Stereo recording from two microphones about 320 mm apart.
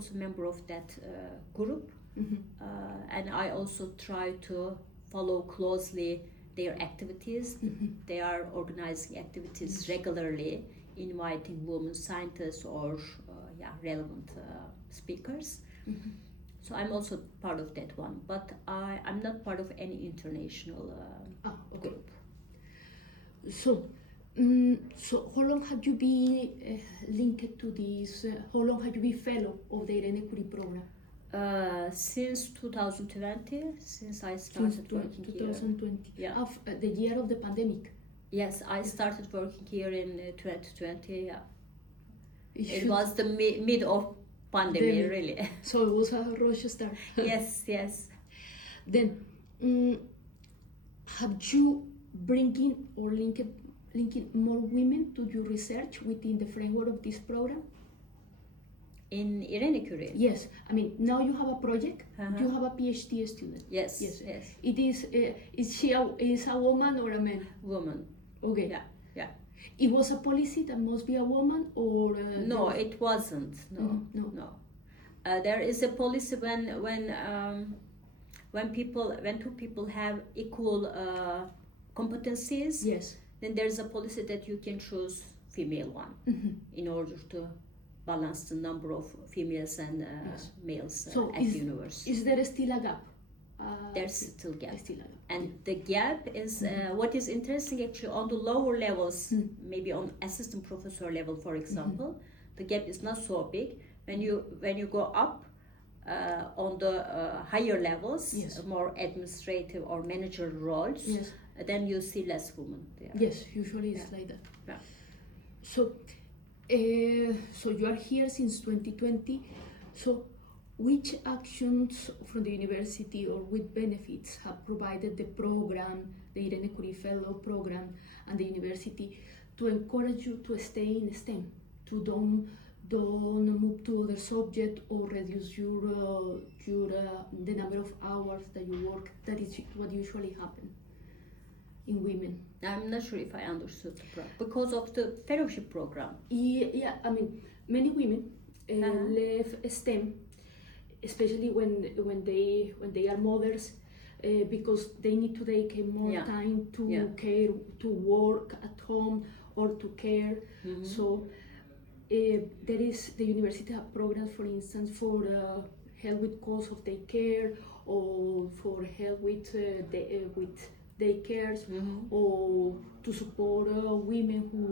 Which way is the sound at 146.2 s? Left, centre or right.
Left.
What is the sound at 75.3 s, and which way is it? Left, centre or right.
Speech, centre.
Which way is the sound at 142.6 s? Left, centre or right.
Centre.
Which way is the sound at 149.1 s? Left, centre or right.
Left.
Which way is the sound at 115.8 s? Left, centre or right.
Left.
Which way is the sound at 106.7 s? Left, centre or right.
Centre.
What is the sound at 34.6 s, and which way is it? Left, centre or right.
Speech, left.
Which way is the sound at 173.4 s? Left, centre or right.
Left.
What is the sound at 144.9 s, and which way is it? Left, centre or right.
A woman's voice, centre.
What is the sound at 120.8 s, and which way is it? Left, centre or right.
Speech, left.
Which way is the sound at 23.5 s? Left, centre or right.
Left.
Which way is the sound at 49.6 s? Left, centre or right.
Left.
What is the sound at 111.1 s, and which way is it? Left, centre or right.
Speech, left.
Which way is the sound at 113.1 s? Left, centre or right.
Left.